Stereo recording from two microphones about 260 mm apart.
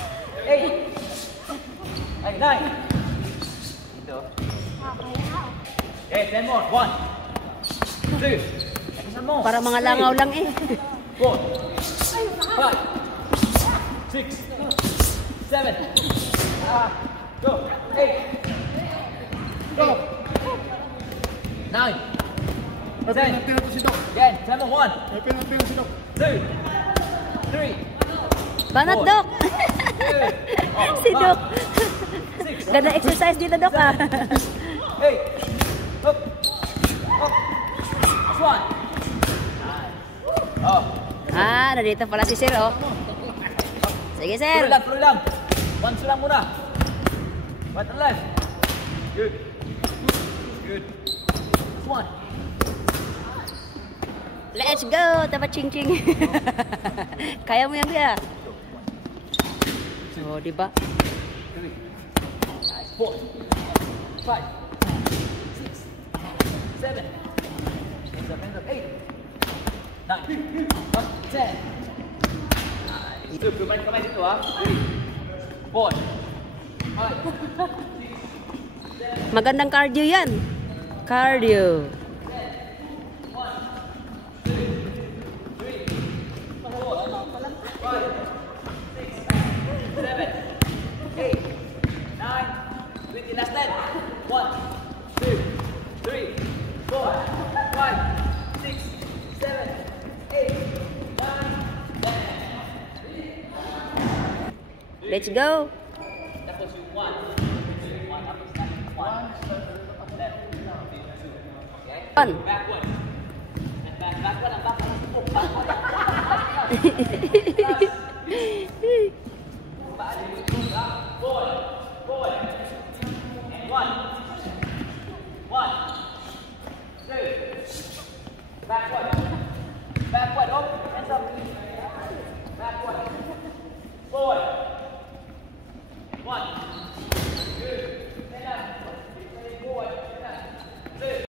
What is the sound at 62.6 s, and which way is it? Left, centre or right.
Basketball bounce, right.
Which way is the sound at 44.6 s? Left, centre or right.
Centre.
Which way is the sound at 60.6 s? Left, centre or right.
Centre.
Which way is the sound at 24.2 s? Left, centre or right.
Centre.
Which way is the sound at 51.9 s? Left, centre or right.
Centre.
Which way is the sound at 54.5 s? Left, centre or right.
Centre.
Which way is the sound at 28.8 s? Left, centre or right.
Centre.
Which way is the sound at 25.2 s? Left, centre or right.
Centre.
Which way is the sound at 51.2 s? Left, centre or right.
Centre.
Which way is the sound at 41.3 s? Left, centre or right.
Centre.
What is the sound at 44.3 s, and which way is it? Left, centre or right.
Speech, centre.